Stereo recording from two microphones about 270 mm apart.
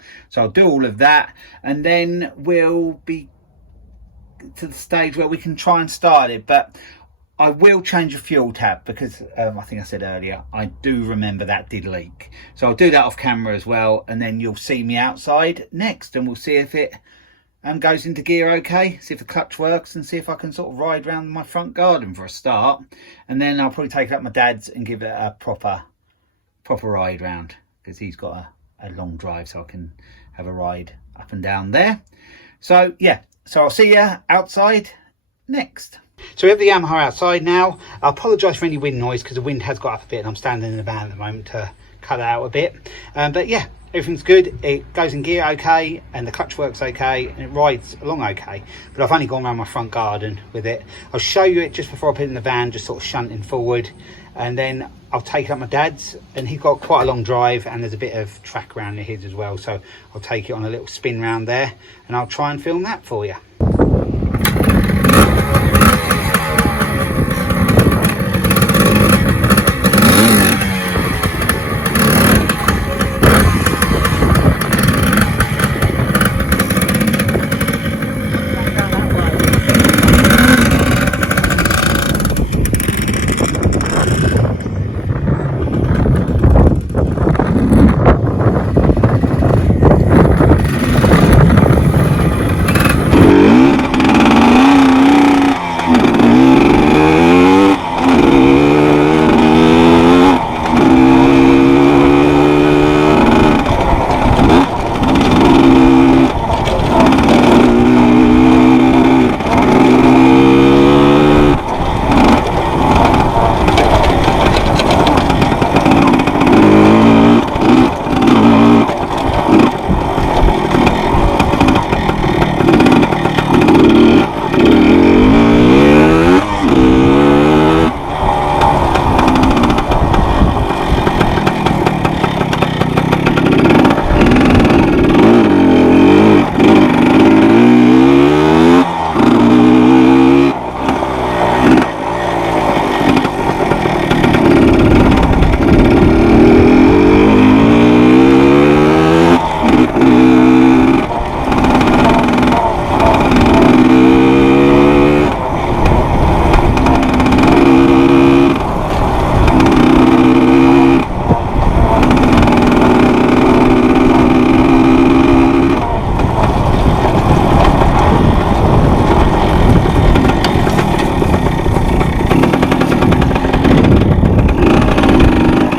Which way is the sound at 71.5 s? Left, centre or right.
Centre.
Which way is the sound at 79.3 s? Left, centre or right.
Centre.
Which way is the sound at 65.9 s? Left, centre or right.
Centre.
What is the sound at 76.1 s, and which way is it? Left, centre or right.
Vehicle, centre.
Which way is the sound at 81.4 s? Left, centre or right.
Centre.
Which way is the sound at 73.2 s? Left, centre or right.
Centre.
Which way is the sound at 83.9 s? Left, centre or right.
Left.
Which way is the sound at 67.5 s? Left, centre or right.
Centre.